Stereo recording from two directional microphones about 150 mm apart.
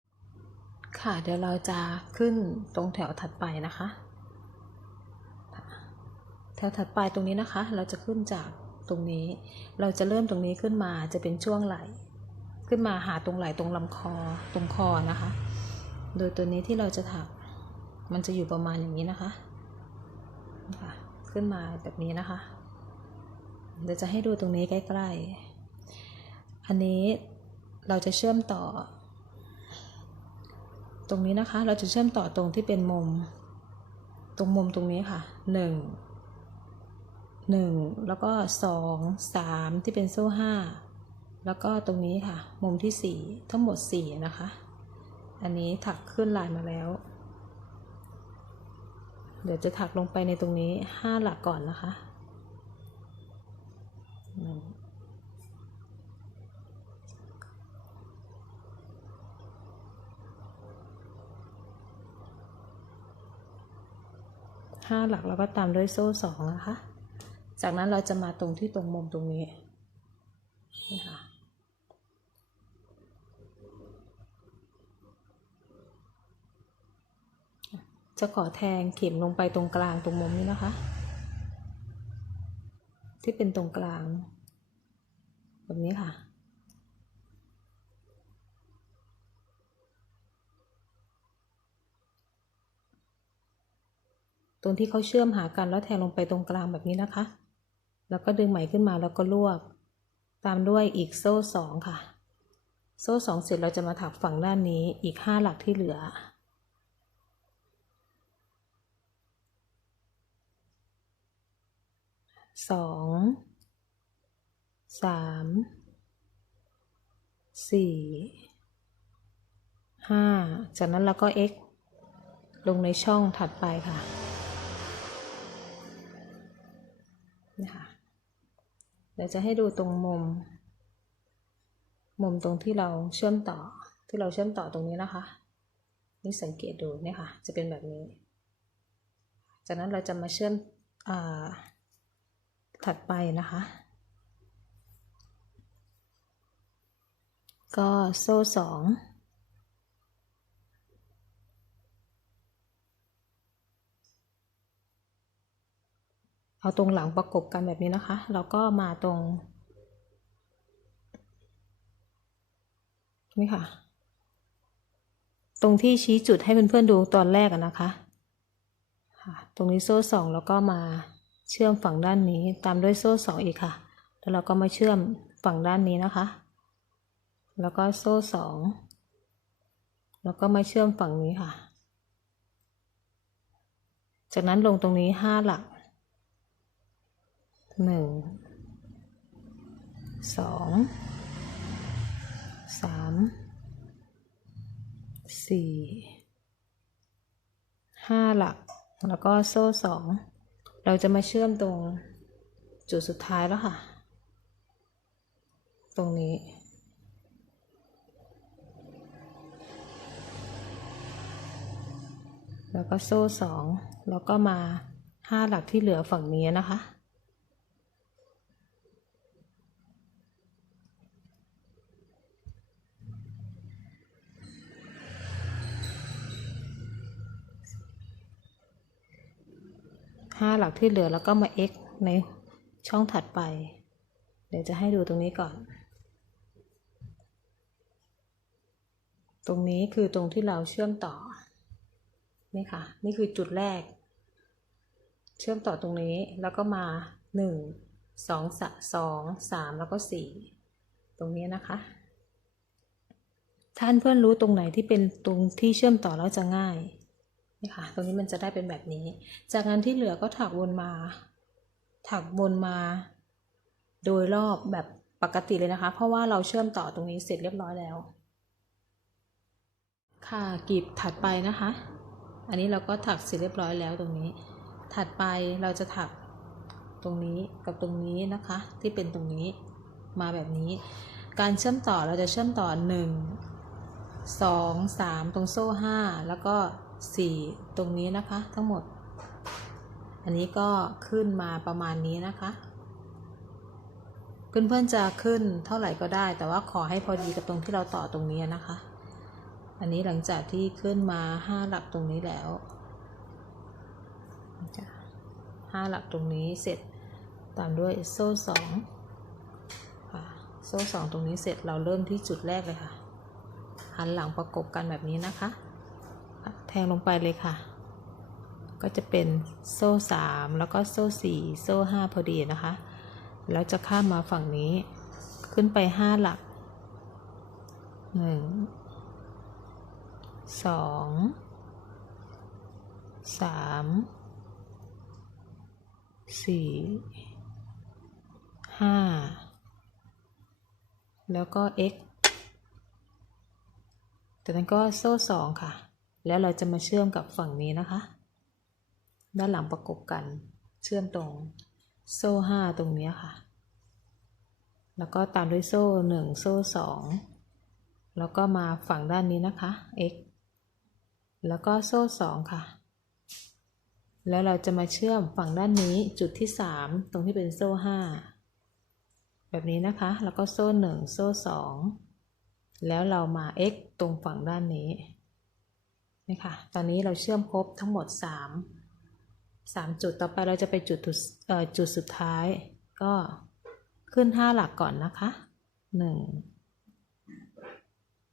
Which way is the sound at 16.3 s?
40° right (ahead or behind).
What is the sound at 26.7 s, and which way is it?
A woman's voice, 40° right (ahead or behind).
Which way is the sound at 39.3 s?
35° right (ahead or behind).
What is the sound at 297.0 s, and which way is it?
A woman's voice, 20° right (ahead or behind).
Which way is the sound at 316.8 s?
50° left (ahead or behind).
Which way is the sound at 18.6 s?
30° right (ahead or behind).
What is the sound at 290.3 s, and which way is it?
Speech, 25° right (ahead or behind).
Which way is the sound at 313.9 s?
20° right (ahead or behind).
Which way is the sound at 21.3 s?
10° right (ahead or behind).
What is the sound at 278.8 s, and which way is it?
A woman's voice, 30° right (ahead or behind).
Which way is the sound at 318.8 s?
50° left (ahead or behind).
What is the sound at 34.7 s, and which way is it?
A woman's voice, 25° right (ahead or behind).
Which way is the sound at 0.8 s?
5° right (ahead or behind).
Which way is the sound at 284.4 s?
25° right (ahead or behind).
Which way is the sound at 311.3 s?
5° right (ahead or behind).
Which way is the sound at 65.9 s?
55° left (ahead or behind).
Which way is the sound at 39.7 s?
50° right (ahead or behind).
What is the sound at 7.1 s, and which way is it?
Speech, 5° right (ahead or behind).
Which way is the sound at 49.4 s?
40° left (ahead or behind).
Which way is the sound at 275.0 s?
25° right (ahead or behind).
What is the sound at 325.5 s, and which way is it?
Speech, 50° left (ahead or behind).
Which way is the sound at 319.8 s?
60° left (ahead or behind).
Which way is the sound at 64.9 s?
45° left (ahead or behind).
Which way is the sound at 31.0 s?
35° right (ahead or behind).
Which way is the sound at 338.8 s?
50° left (ahead or behind).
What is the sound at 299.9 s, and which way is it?
A woman's voice, 30° right (ahead or behind).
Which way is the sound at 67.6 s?
15° right (ahead or behind).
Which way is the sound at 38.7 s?
60° right (ahead or behind).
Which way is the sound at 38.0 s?
40° right (ahead or behind).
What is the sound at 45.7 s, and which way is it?
A woman's voice, 20° right (ahead or behind).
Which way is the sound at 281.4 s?
20° right (ahead or behind).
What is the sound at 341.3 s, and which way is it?
Speech, 50° left (ahead or behind).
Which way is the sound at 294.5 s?
25° right (ahead or behind).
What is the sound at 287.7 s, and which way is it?
A woman's voice, 25° right (ahead or behind).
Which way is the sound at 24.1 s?
40° right (ahead or behind).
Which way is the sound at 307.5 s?
45° left (ahead or behind).